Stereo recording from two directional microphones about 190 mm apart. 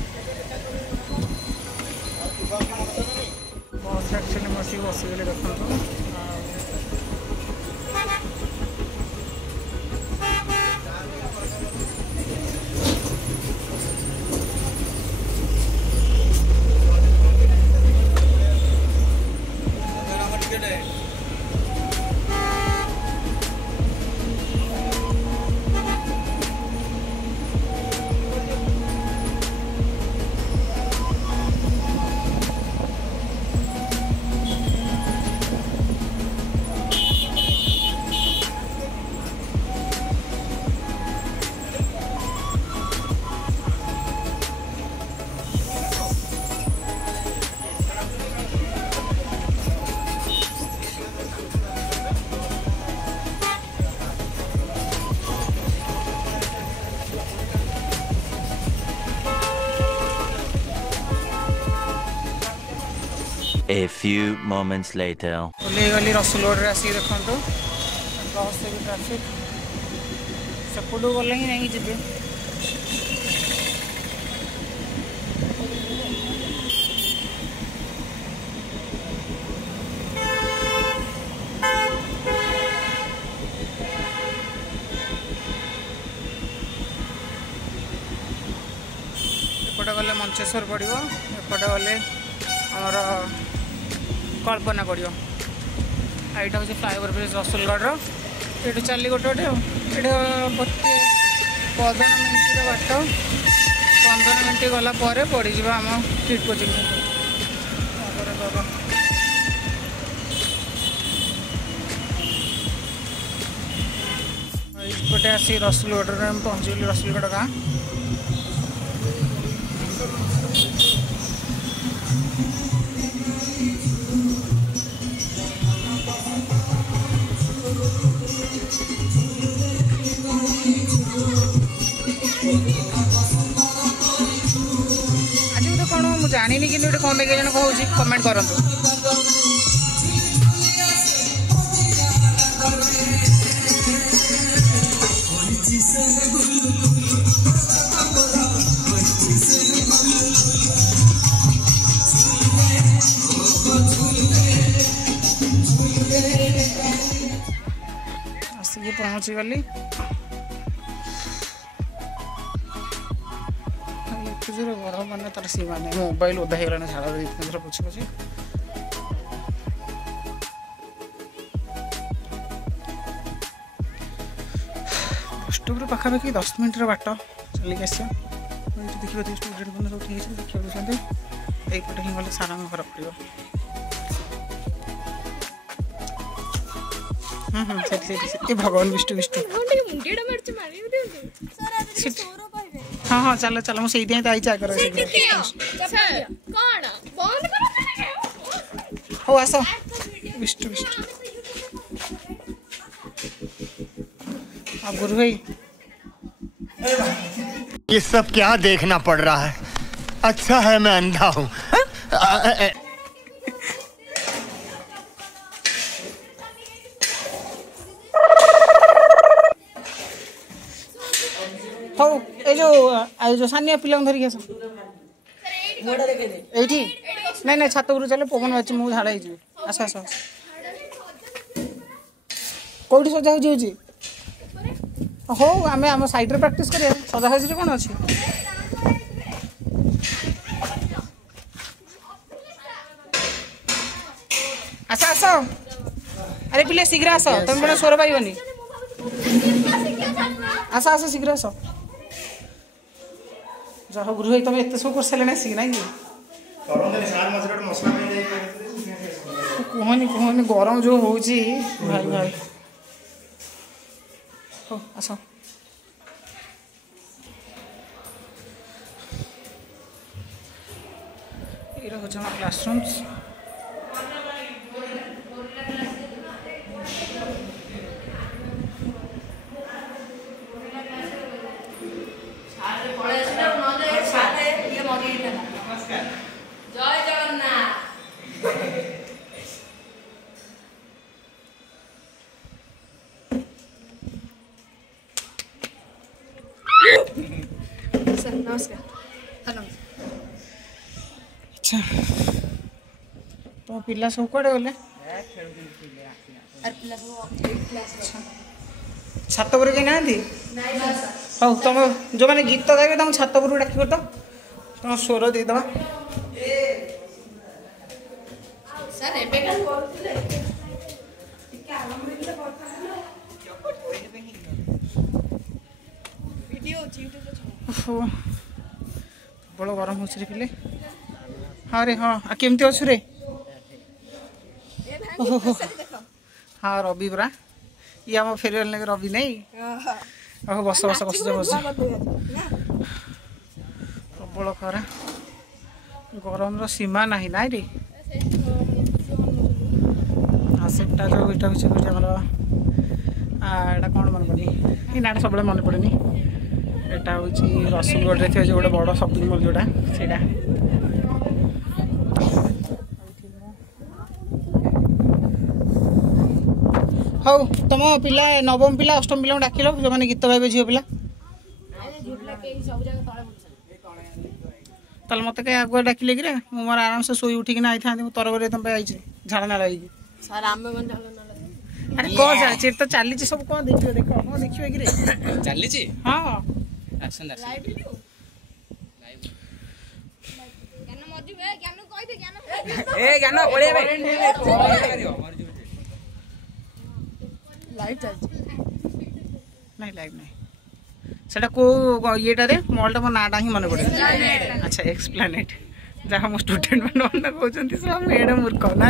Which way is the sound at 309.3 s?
10° right (ahead or behind).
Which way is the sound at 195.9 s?
70° right (ahead or behind).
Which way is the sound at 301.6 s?
35° right (ahead or behind).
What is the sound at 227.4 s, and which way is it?
A woman's voice, 25° right (ahead or behind).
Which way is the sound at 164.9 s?
5° left (ahead or behind).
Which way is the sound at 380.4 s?
5° left (ahead or behind).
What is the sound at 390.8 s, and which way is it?
Speech, 50° right (ahead or behind).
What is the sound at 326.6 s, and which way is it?
Vehicle, 65° right (ahead or behind).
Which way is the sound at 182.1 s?
5° left (ahead or behind).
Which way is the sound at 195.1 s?
45° right (ahead or behind).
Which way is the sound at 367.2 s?
25° right (ahead or behind).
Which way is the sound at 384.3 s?
15° left (ahead or behind).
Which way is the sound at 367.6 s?
50° right (ahead or behind).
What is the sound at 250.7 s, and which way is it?
Speech, 25° right (ahead or behind).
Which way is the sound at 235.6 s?
5° right (ahead or behind).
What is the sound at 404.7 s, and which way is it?
Speech, centre (ahead or behind).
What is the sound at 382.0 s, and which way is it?
Speech, 10° right (ahead or behind).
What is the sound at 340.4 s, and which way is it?
Speech, 20° right (ahead or behind).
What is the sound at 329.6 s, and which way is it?
Speech, centre (ahead or behind).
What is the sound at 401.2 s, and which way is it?
Speech, 5° right (ahead or behind).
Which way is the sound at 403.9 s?
25° left (ahead or behind).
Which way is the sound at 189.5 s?
65° right (ahead or behind).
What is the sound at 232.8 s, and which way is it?
A woman's voice, 20° right (ahead or behind).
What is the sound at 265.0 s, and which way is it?
Speech, 5° right (ahead or behind).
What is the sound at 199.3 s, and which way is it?
Speech, centre (ahead or behind).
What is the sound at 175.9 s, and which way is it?
Speech, 5° left (ahead or behind).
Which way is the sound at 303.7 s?
20° right (ahead or behind).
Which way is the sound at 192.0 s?
20° right (ahead or behind).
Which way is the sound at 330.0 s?
10° right (ahead or behind).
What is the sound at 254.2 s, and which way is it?
Speech, 30° right (ahead or behind).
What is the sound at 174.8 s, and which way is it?
Music, 5° right (ahead or behind).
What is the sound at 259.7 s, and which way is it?
Speech, 25° right (ahead or behind).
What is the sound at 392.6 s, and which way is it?
Speech, 20° right (ahead or behind).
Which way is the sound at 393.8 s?
40° left (ahead or behind).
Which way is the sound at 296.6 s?
Centre (ahead or behind).